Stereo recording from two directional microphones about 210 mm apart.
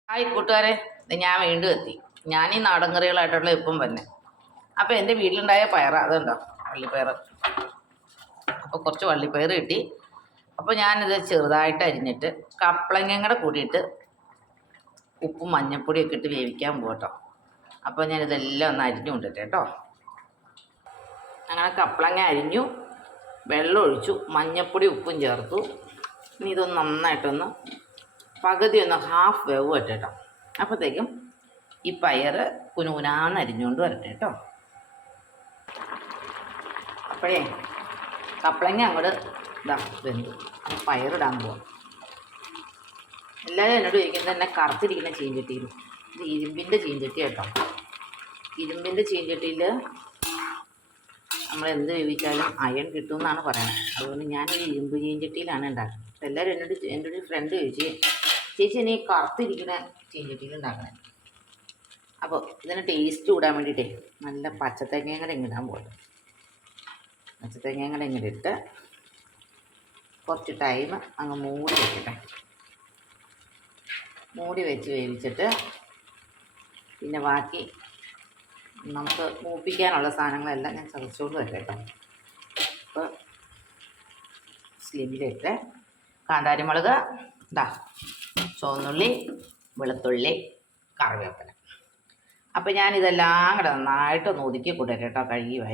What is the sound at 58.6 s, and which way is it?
Speech, 10° right (ahead or behind).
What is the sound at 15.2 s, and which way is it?
A woman's voice, centre (ahead or behind).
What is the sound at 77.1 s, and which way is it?
A woman's voice, 10° right (ahead or behind).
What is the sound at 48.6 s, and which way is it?
Speech, 10° right (ahead or behind).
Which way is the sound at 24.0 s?
10° right (ahead or behind).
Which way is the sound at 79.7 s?
10° right (ahead or behind).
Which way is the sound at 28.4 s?
10° right (ahead or behind).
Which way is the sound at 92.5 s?
10° right (ahead or behind).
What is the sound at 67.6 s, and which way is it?
Speech, 15° right (ahead or behind).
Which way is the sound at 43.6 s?
10° right (ahead or behind).